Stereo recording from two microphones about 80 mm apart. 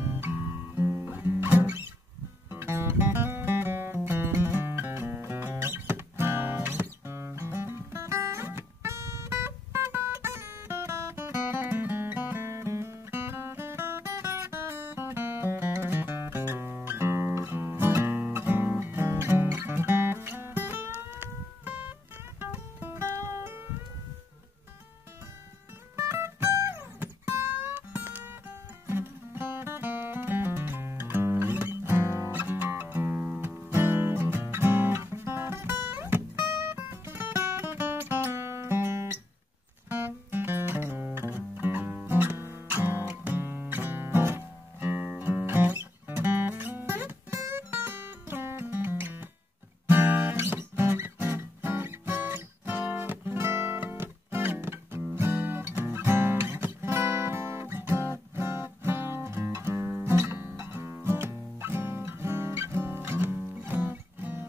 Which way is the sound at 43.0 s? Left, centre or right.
Right.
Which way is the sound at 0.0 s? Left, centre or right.
Right.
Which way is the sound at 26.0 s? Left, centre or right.
Right.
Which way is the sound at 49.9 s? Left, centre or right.
Right.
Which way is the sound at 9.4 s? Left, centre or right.
Right.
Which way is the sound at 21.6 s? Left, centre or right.
Right.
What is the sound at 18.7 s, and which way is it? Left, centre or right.
Music, right.